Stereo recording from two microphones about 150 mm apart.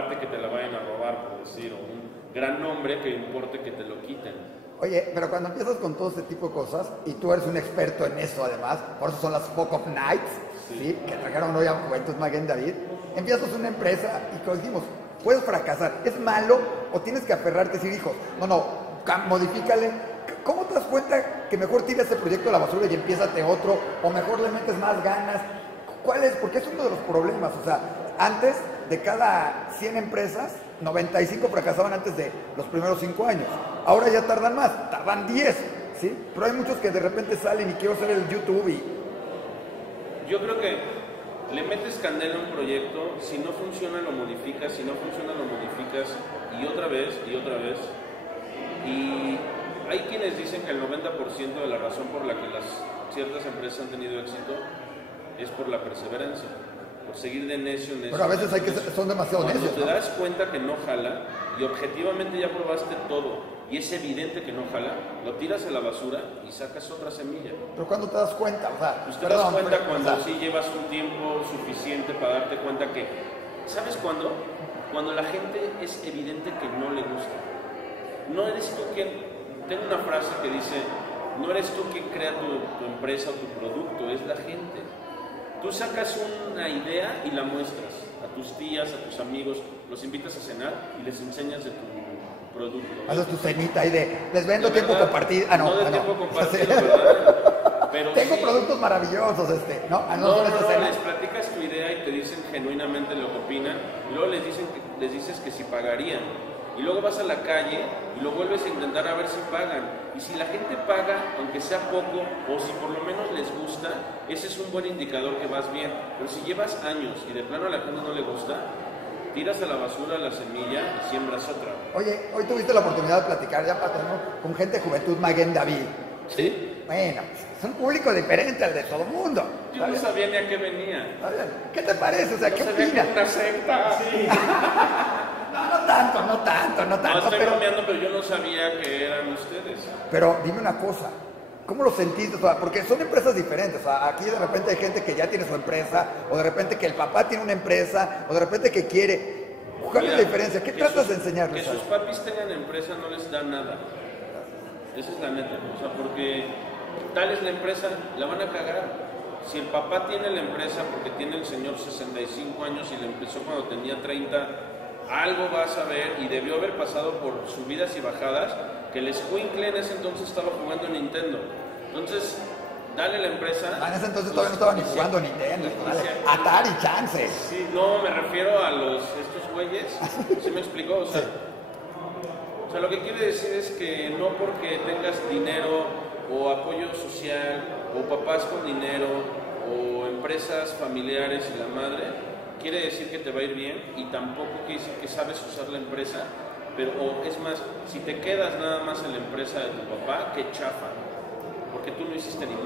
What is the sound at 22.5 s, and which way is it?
A man's voice, 25° right (ahead or behind).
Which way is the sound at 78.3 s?
10° right (ahead or behind).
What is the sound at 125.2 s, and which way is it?
A man's voice, 25° right (ahead or behind).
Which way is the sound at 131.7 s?
10° right (ahead or behind).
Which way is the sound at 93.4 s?
20° right (ahead or behind).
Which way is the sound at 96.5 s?
25° right (ahead or behind).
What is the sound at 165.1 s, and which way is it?
A man's voice, 10° right (ahead or behind).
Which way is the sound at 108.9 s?
10° right (ahead or behind).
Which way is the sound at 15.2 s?
20° right (ahead or behind).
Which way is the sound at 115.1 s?
5° right (ahead or behind).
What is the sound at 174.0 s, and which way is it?
A man's voice, centre (ahead or behind).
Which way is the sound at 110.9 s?
10° right (ahead or behind).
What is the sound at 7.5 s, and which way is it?
A man's voice, 25° right (ahead or behind).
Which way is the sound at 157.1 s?
10° right (ahead or behind).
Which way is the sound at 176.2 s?
25° left (ahead or behind).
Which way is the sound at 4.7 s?
25° right (ahead or behind).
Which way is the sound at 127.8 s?
15° right (ahead or behind).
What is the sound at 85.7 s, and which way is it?
A man's voice, 10° right (ahead or behind).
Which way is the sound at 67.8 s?
25° right (ahead or behind).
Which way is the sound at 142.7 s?
10° left (ahead or behind).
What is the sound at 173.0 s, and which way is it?
A man's voice, 10° right (ahead or behind).